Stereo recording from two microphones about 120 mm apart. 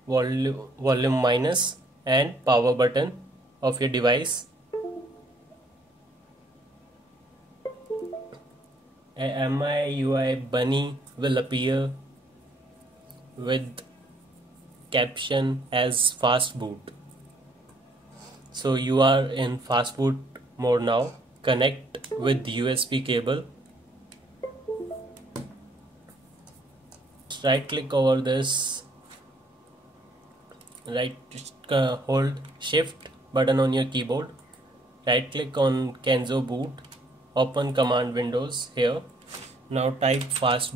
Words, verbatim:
volume, volume minus and power button of your device. A M I U I bunny will appear with caption as fast boot. So you are in fast boot mode now. Connect with U S B cable. Right click over this, right uh, hold shift button on your keyboard, right click on Kenzo boot, open command windows here. Now type fast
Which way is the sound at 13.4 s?
40° right (ahead or behind).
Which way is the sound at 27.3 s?
35° right (ahead or behind).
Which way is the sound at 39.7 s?
65° right (ahead or behind).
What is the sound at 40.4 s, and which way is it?
Speech, 45° right (ahead or behind).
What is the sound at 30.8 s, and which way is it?
Speech, 40° right (ahead or behind).